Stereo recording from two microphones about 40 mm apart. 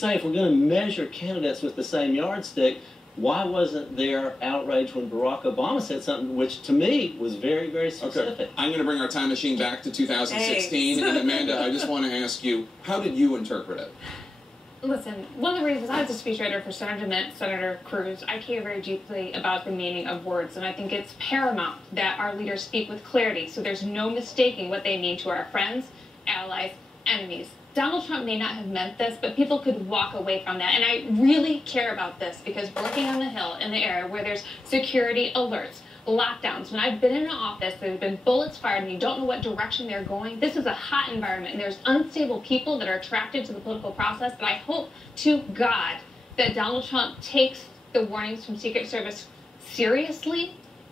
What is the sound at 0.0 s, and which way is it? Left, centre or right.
Speech, centre.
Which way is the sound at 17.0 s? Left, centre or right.
Centre.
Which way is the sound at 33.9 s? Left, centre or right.
Centre.